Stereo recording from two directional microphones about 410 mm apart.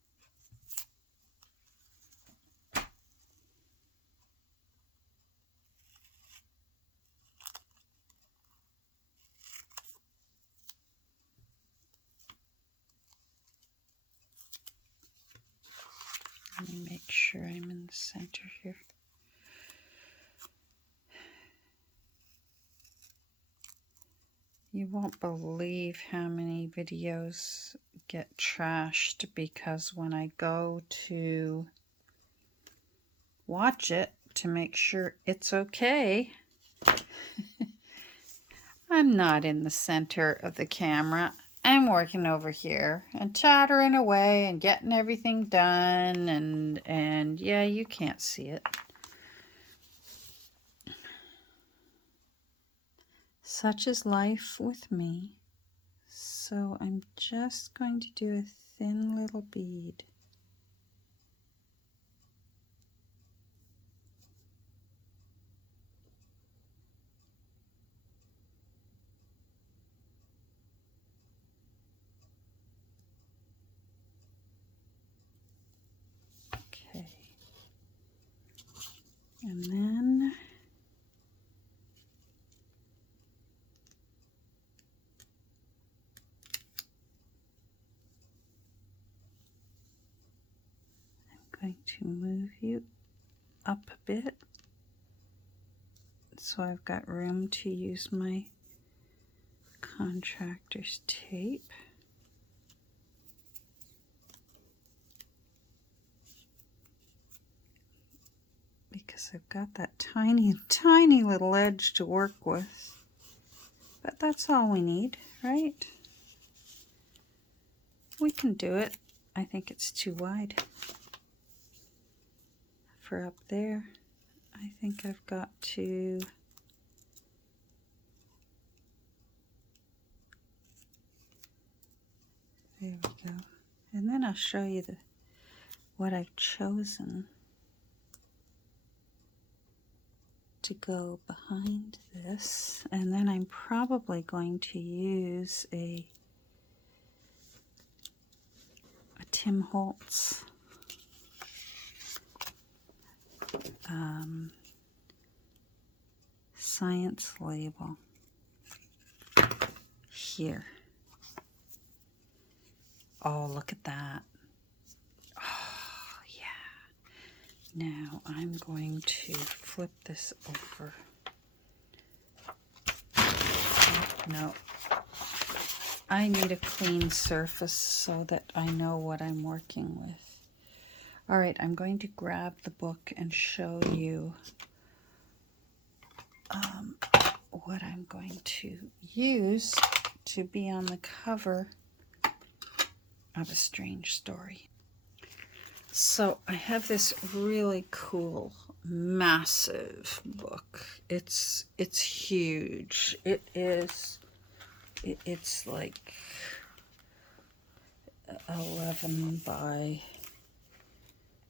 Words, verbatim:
Let me make sure I'm in the center here. You won't believe how many videos get trashed because when I go to watch it to make sure it's okay, I'm not in the center of the camera. I'm working over here and chattering away and getting everything done, and and yeah, you can't see it. Such is life with me. So I'm just going to do a thin little bead. Okay. And then going to move you up a bit so I've got room to use my contractor's tape. Because I've got that tiny, tiny little edge to work with. But that's all we need, right? We can do it. I think it's too wide. For up there, I think I've got to there we go, and then I'll show you the what I've chosen to go behind this, and then I'm probably going to use a a Tim Holtz Um, science label here. Oh, look at that. Oh, yeah. Now I'm going to flip this over. Oh, no. I need a clean surface so that I know what I'm working with. All right, I'm going to grab the book and show you um, what I'm going to use to be on the cover of A Strange Story. So I have this really cool, massive book. It's it's huge. It is. It, it's like eleven by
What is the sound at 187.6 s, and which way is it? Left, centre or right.
Speech, centre.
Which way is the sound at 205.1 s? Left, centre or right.
Centre.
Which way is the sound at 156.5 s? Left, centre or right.
Centre.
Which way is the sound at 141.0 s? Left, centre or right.
Centre.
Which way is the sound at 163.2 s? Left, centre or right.
Centre.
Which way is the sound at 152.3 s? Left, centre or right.
Centre.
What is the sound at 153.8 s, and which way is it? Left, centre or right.
Speech, centre.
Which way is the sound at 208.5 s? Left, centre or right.
Centre.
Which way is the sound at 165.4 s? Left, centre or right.
Centre.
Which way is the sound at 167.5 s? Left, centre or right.
Centre.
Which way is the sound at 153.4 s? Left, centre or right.
Centre.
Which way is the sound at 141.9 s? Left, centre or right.
Centre.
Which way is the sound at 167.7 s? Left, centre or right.
Centre.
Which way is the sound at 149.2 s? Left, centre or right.
Centre.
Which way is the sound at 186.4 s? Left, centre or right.
Centre.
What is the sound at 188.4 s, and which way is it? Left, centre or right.
Speech, centre.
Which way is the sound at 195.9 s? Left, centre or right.
Centre.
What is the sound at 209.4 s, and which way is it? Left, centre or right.
Speech, centre.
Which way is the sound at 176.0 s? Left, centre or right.
Centre.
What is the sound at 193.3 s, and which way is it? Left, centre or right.
Speech, centre.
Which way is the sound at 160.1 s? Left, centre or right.
Centre.